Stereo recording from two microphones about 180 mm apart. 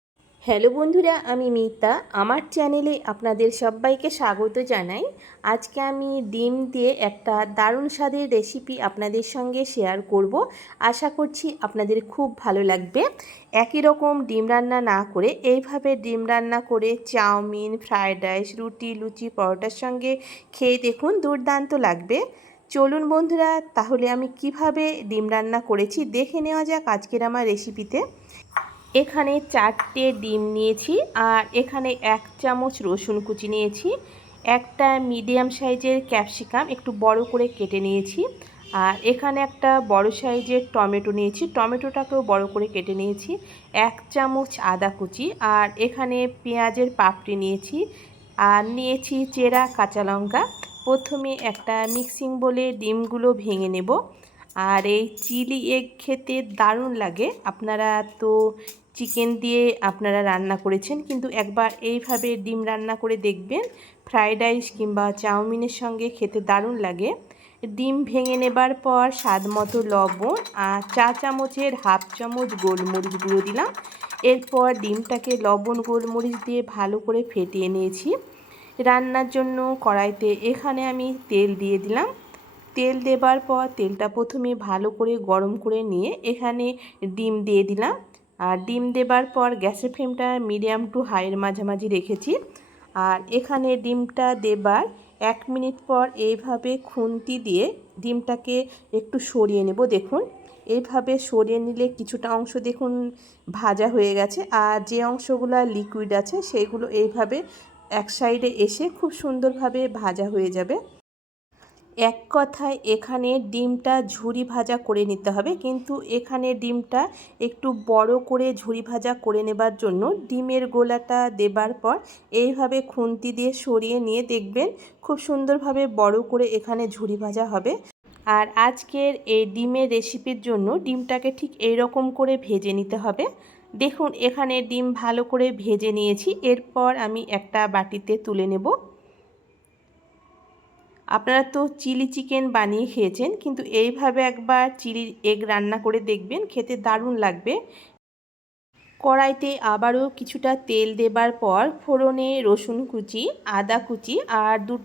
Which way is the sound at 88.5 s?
10° right (ahead or behind).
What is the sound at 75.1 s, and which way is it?
Speech, 5° right (ahead or behind).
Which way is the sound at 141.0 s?
10° right (ahead or behind).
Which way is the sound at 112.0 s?
10° right (ahead or behind).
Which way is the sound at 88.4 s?
10° right (ahead or behind).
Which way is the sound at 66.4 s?
10° right (ahead or behind).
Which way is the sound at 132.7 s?
5° right (ahead or behind).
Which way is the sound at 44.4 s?
5° right (ahead or behind).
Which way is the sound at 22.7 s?
10° right (ahead or behind).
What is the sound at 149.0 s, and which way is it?
A woman's voice, 5° right (ahead or behind).